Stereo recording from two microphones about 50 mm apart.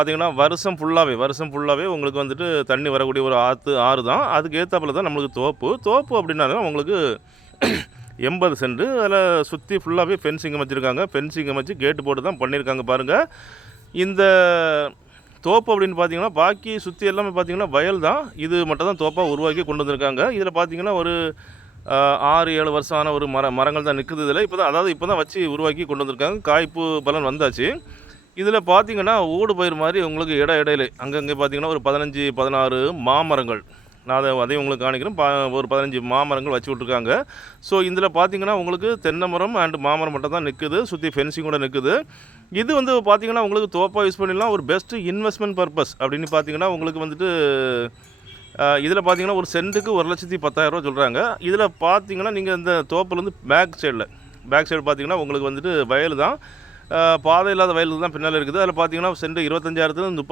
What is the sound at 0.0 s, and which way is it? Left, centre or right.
Speech, right.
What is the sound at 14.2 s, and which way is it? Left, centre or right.
Speech, centre.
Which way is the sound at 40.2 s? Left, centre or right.
Right.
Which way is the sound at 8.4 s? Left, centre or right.
Right.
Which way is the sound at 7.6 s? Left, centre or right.
Centre.